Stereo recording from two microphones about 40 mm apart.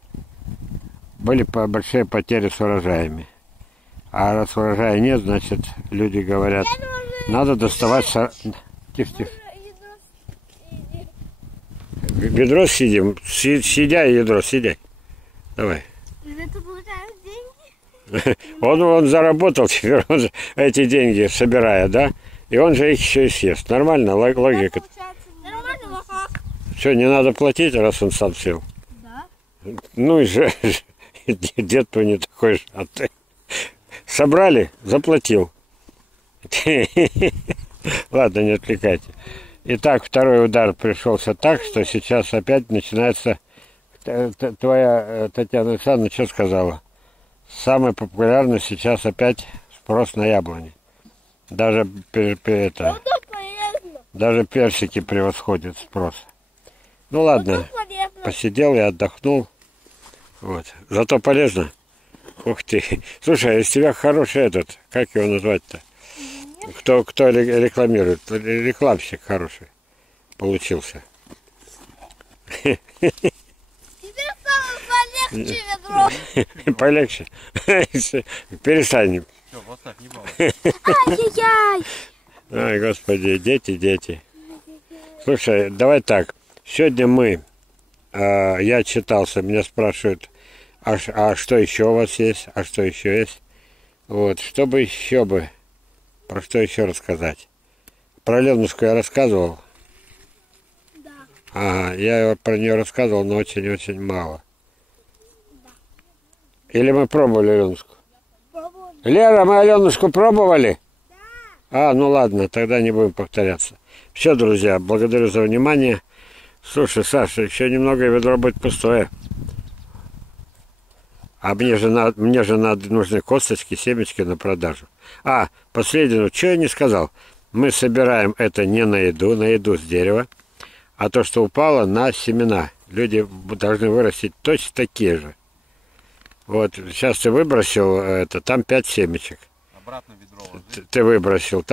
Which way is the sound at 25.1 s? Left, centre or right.
Centre.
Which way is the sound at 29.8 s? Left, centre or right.
Centre.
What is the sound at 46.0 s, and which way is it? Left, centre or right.
Speech, left.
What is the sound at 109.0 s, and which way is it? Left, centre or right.
Speech, left.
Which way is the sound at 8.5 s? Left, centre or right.
Left.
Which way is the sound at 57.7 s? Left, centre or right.
Left.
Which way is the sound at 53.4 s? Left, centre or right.
Left.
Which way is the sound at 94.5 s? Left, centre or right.
Centre.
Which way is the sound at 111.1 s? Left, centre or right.
Left.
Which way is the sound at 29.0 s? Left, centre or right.
Centre.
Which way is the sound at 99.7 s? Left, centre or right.
Right.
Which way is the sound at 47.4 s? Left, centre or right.
Left.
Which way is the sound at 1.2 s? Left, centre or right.
Left.